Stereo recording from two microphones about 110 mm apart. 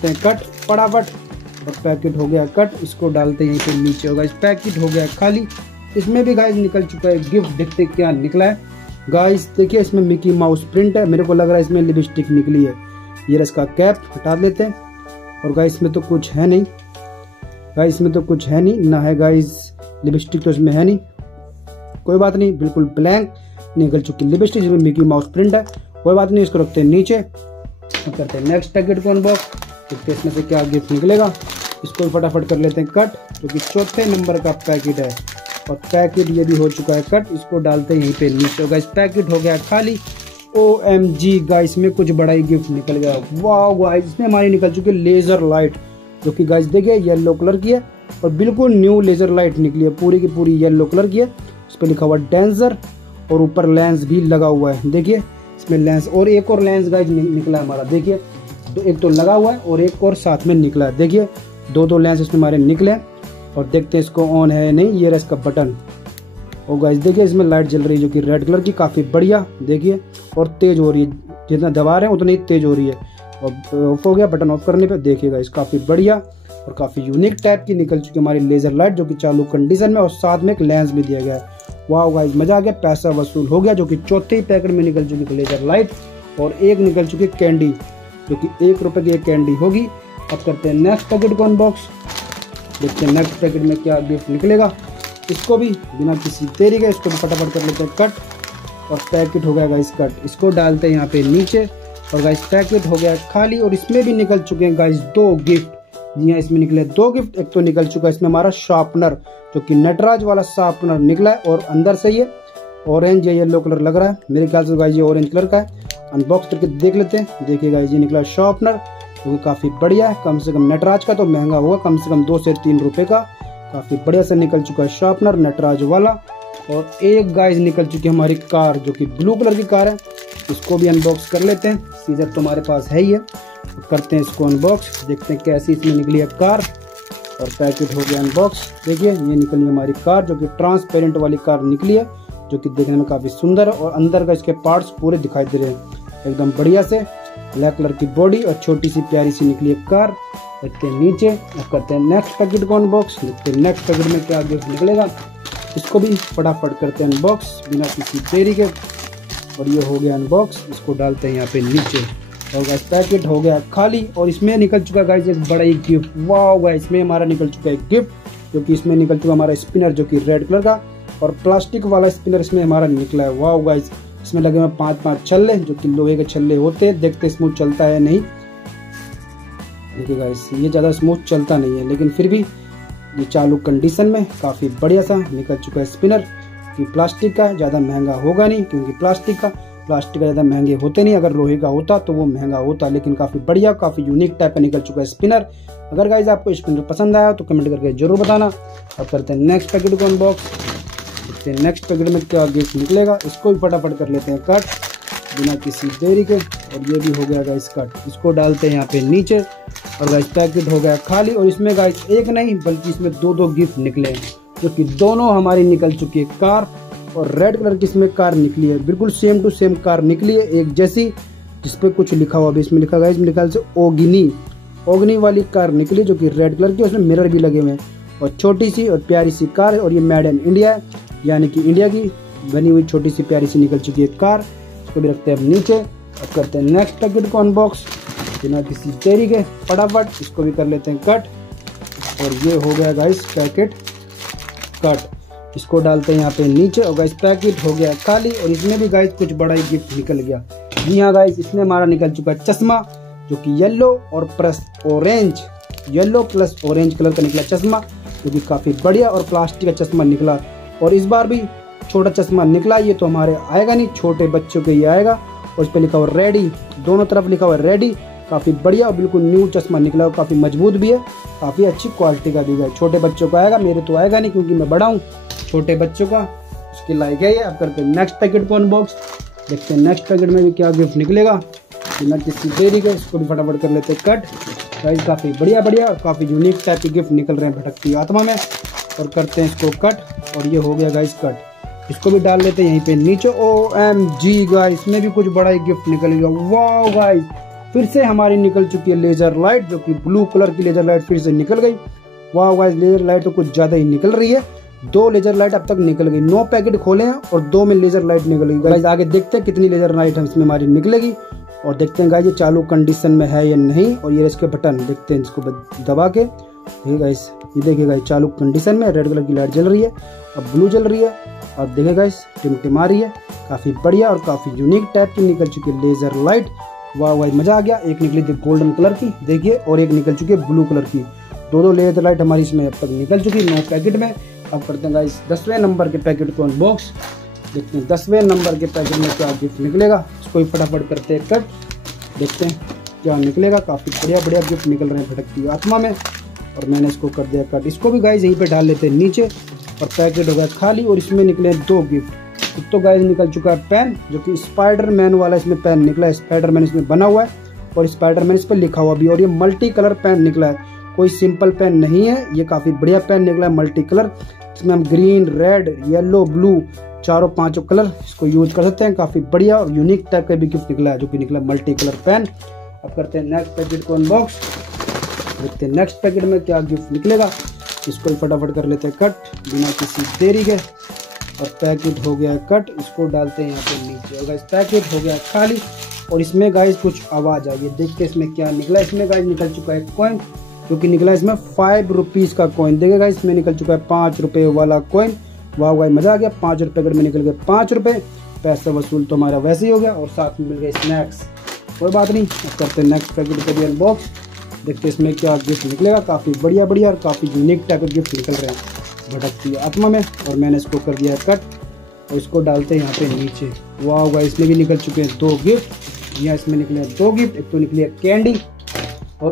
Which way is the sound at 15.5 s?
55° left (ahead or behind).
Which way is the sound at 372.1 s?
65° left (ahead or behind).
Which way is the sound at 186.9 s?
70° left (ahead or behind).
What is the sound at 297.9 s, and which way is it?
Speech, 90° left.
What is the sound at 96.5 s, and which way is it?
Speech, 90° left.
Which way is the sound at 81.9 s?
70° left (ahead or behind).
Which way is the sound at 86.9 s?
70° left (ahead or behind).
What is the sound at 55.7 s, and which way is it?
Speech, 90° left.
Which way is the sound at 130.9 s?
45° left (ahead or behind).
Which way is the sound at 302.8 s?
45° left (ahead or behind).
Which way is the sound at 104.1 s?
85° left.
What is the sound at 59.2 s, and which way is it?
Speech, 85° left.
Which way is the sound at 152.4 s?
90° left.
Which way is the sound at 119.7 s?
65° left (ahead or behind).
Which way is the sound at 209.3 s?
90° left.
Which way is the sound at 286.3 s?
50° left (ahead or behind).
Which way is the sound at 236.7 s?
75° left (ahead or behind).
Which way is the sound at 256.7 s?
55° left (ahead or behind).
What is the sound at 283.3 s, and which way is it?
Speech, 70° left (ahead or behind).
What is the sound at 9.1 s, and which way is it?
Speech, 75° left (ahead or behind).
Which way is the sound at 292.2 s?
90° left.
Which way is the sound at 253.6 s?
55° left (ahead or behind).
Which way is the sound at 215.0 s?
35° left (ahead or behind).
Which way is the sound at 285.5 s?
85° left.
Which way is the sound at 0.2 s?
75° left (ahead or behind).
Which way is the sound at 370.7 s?
90° left.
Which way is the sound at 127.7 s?
80° left.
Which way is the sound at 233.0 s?
55° left (ahead or behind).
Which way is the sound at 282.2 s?
40° left (ahead or behind).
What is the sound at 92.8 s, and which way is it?
Speech, 55° left (ahead or behind).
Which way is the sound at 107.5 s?
40° left (ahead or behind).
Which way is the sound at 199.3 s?
90° left.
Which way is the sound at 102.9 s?
55° left (ahead or behind).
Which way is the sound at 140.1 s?
60° left (ahead or behind).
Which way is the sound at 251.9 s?
80° left.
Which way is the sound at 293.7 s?
50° left (ahead or behind).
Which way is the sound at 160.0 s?
70° left (ahead or behind).